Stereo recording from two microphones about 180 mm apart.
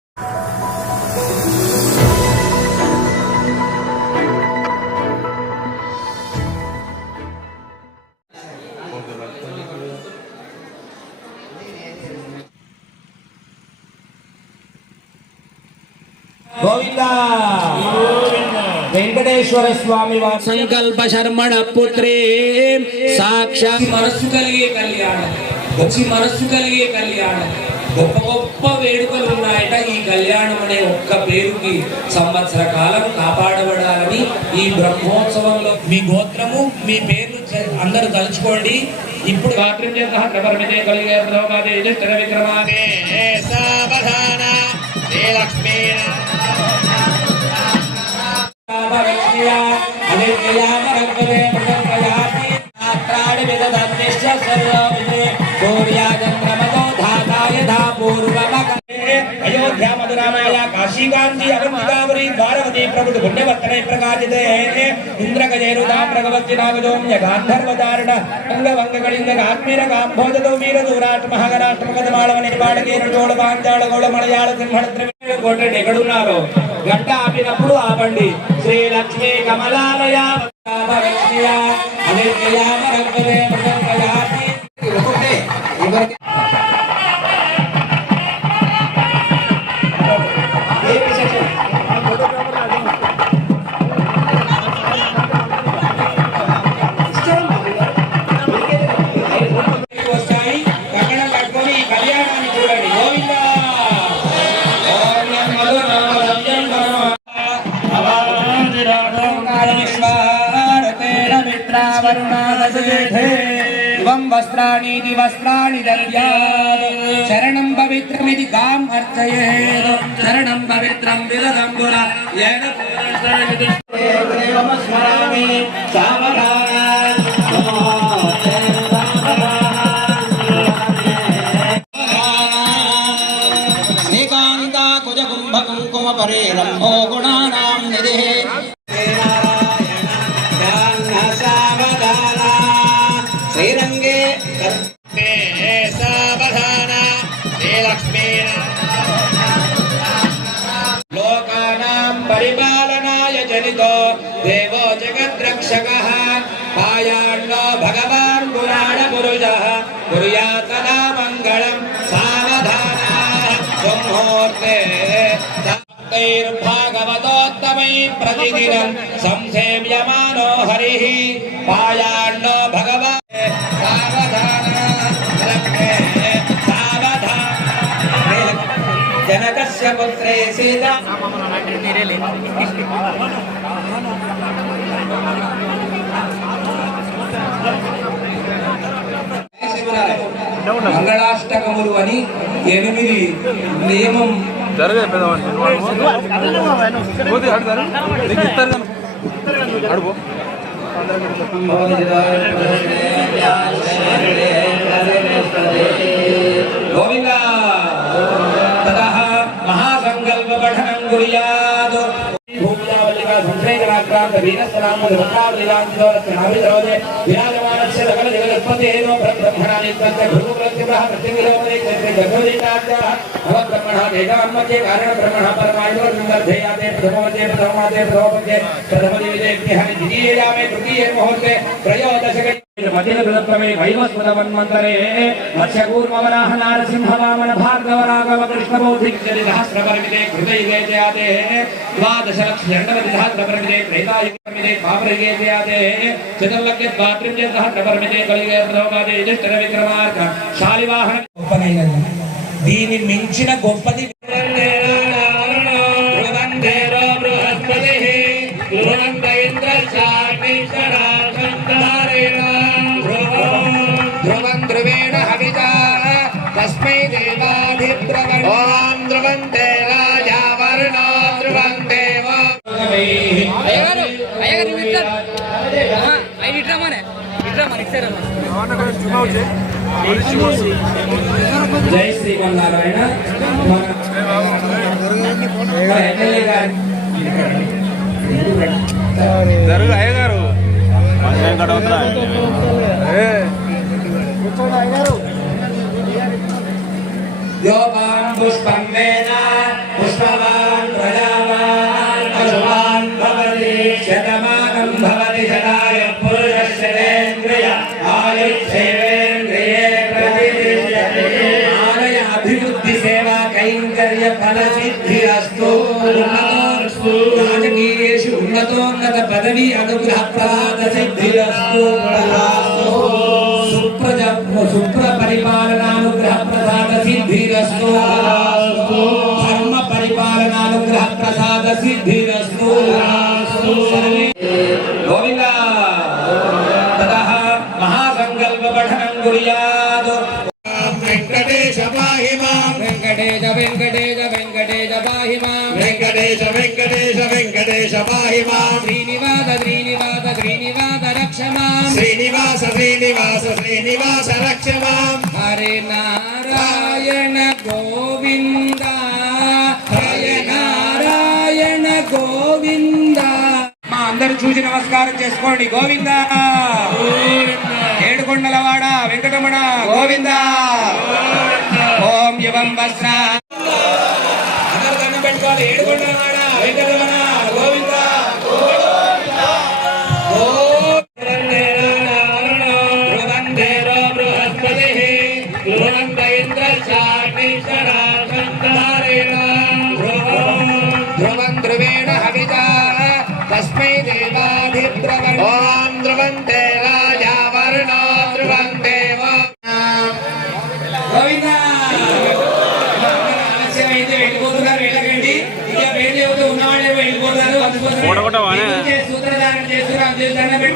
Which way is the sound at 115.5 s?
45° left (ahead or behind).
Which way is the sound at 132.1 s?
40° right (ahead or behind).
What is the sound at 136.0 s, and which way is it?
A man's voice, 40° right (ahead or behind).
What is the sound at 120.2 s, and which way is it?
Speech, 70° left (ahead or behind).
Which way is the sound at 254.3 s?
60° right (ahead or behind).